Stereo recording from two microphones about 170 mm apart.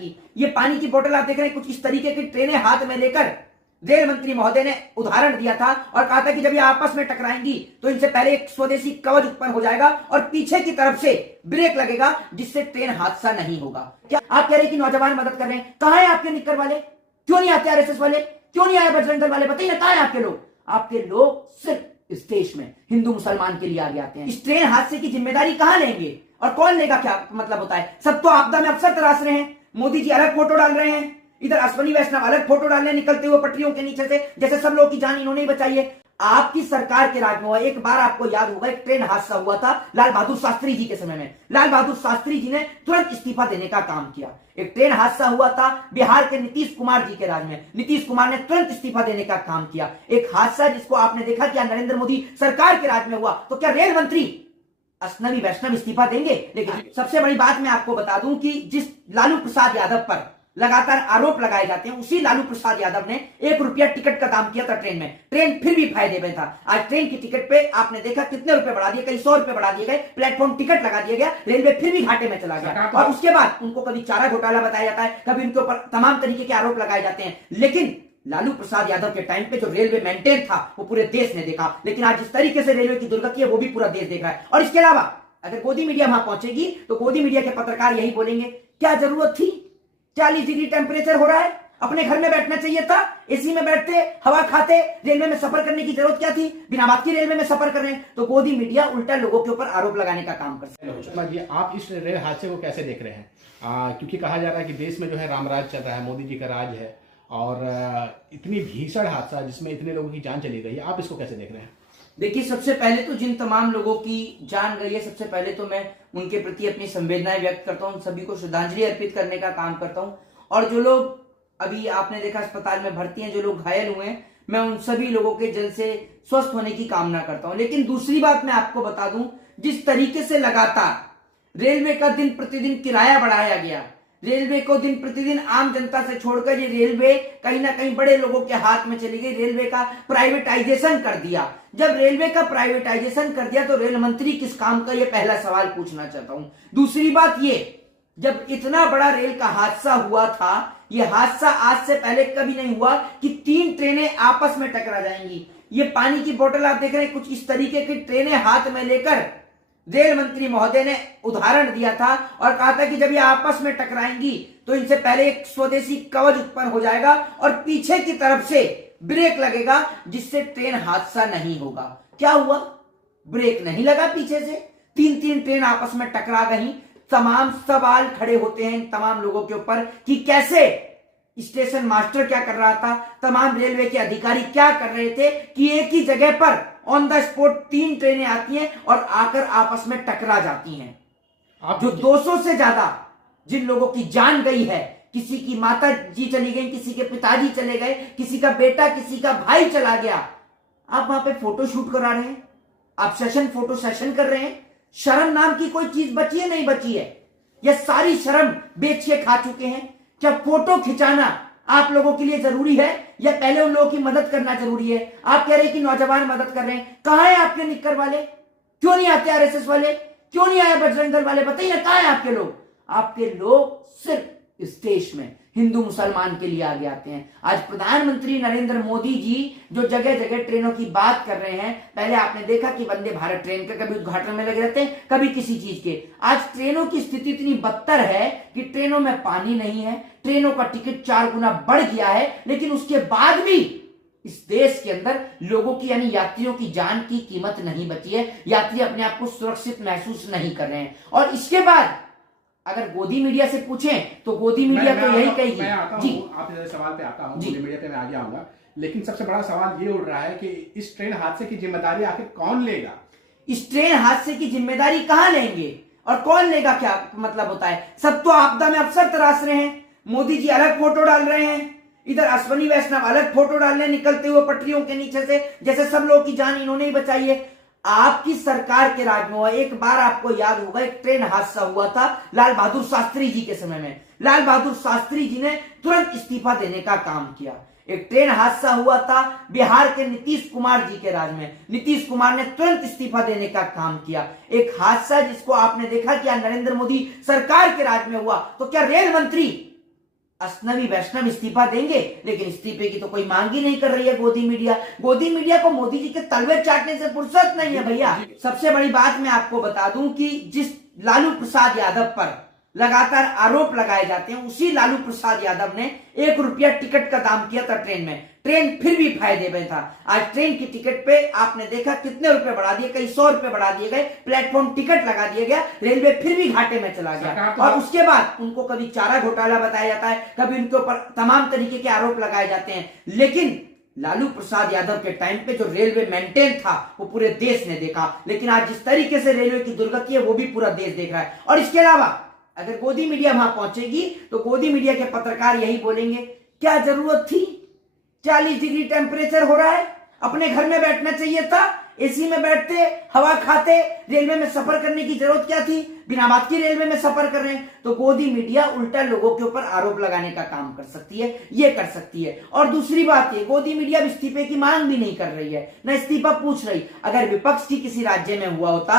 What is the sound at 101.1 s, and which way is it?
Speech, 45° right (ahead or behind).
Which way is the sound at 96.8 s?
20° right (ahead or behind).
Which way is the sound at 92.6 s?
20° right (ahead or behind).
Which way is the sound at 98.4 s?
20° right (ahead or behind).